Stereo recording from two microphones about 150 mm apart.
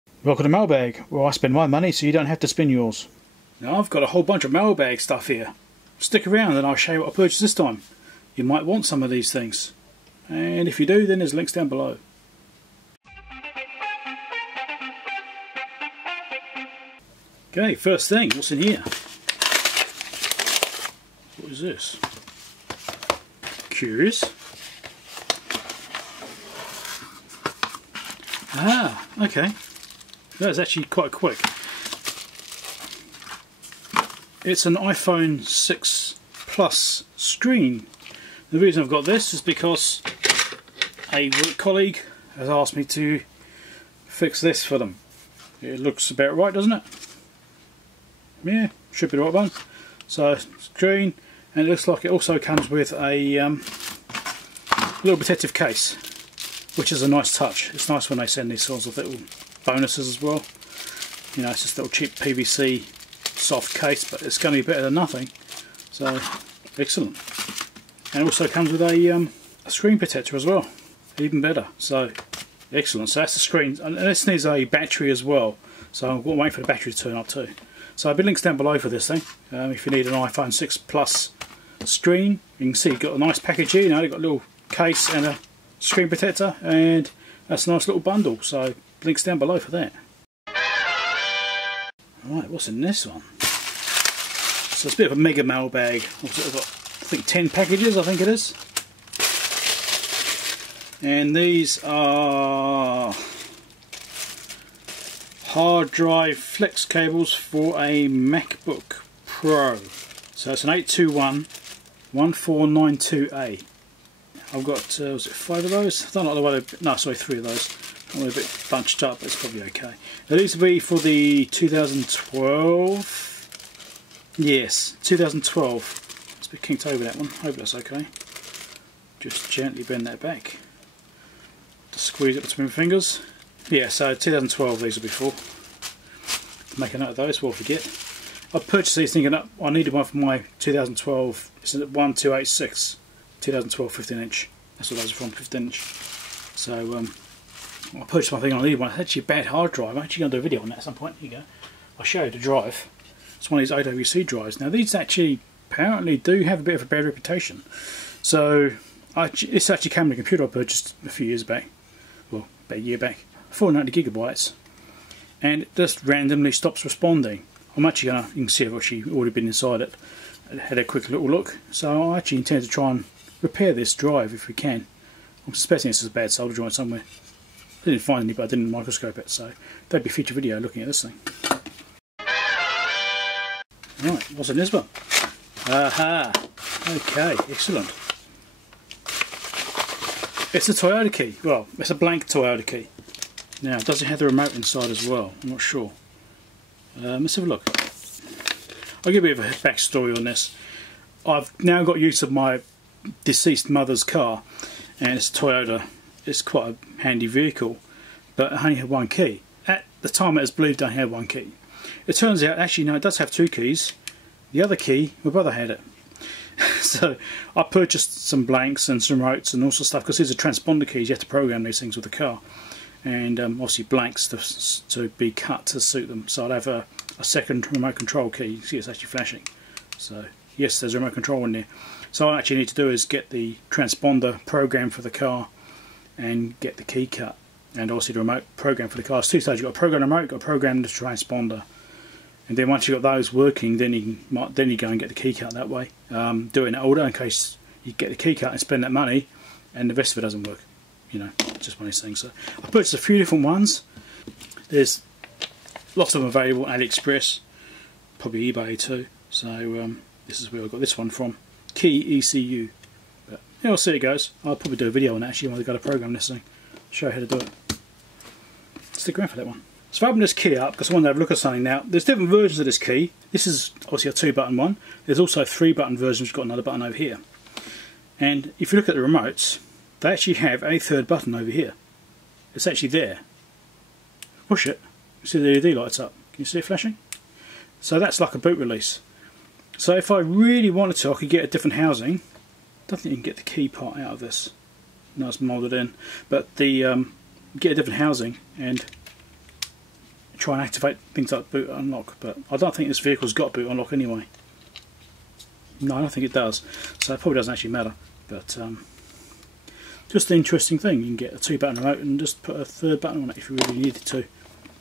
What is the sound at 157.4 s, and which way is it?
Speech, 25° right (ahead or behind).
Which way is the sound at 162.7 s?
25° right (ahead or behind).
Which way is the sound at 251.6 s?
25° right (ahead or behind).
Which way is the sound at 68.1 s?
25° right (ahead or behind).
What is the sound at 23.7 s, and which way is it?
Speech, 25° right (ahead or behind).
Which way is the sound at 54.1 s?
Centre (ahead or behind).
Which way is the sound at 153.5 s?
30° right (ahead or behind).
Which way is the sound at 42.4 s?
20° right (ahead or behind).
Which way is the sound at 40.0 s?
5° right (ahead or behind).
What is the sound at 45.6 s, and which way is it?
Speech, 20° right (ahead or behind).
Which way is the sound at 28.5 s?
25° right (ahead or behind).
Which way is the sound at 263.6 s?
30° right (ahead or behind).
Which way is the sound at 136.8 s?
30° right (ahead or behind).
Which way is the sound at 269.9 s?
25° right (ahead or behind).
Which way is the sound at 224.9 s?
25° right (ahead or behind).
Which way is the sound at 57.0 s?
20° right (ahead or behind).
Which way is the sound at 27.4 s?
Centre (ahead or behind).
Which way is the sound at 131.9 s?
25° right (ahead or behind).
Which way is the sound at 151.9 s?
40° left (ahead or behind).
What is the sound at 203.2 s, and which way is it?
Speech, 25° right (ahead or behind).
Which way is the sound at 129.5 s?
25° right (ahead or behind).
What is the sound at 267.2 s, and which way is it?
Speech, centre (ahead or behind).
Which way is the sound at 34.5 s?
25° right (ahead or behind).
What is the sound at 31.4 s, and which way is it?
Crumpling, centre (ahead or behind).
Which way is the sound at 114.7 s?
25° right (ahead or behind).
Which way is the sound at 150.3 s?
5° left (ahead or behind).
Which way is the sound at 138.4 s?
25° right (ahead or behind).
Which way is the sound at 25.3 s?
Centre (ahead or behind).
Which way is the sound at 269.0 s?
10° right (ahead or behind).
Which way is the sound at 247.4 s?
25° right (ahead or behind).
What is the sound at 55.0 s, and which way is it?
Speech, 20° right (ahead or behind).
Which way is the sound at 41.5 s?
35° right (ahead or behind).